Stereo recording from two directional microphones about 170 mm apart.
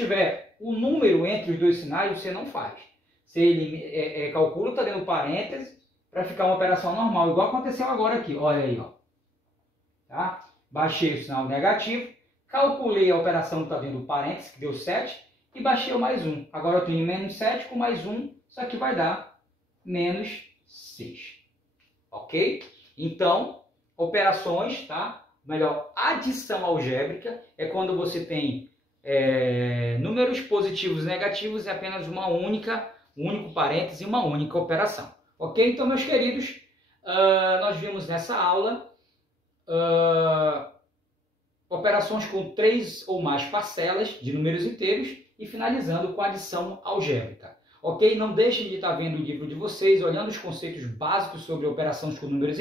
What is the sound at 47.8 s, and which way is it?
Speech, 25° right (ahead or behind).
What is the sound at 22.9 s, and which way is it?
Speech, 20° left (ahead or behind).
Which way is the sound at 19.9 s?
5° left (ahead or behind).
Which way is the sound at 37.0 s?
25° right (ahead or behind).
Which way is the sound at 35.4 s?
25° right (ahead or behind).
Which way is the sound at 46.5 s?
25° right (ahead or behind).